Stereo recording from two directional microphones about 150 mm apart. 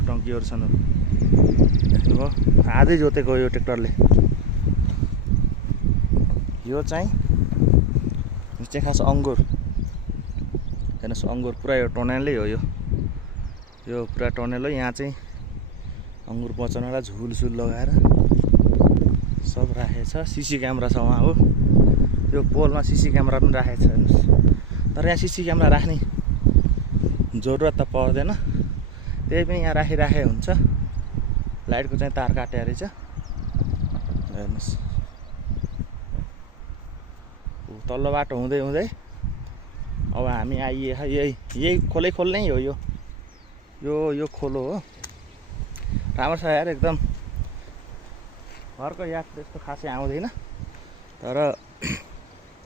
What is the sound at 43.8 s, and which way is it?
Speech, 10° right (ahead or behind).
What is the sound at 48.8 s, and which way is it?
Speech, 15° right (ahead or behind).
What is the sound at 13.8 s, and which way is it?
Speech, centre (ahead or behind).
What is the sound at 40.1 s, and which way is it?
Speech, 30° right (ahead or behind).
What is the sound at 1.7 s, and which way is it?
Speech, 60° right (ahead or behind).